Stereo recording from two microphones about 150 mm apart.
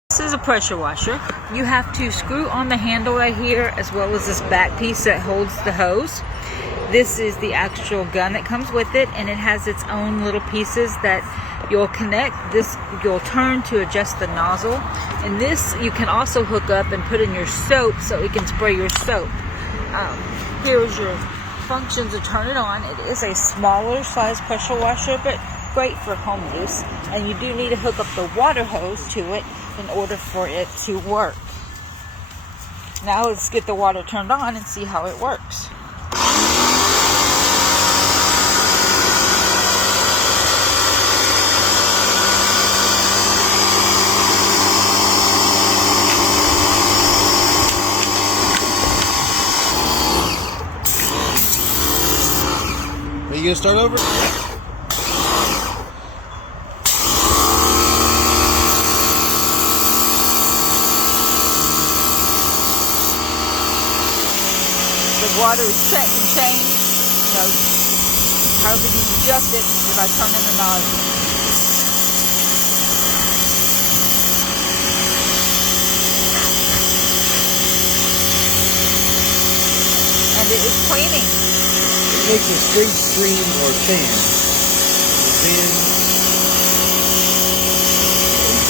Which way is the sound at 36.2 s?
Centre (ahead or behind).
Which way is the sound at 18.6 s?
10° right (ahead or behind).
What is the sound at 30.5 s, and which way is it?
Speech, 15° right (ahead or behind).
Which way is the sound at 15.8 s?
5° right (ahead or behind).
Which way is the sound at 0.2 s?
10° right (ahead or behind).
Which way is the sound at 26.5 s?
15° right (ahead or behind).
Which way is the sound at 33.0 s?
15° right (ahead or behind).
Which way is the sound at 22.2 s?
25° right (ahead or behind).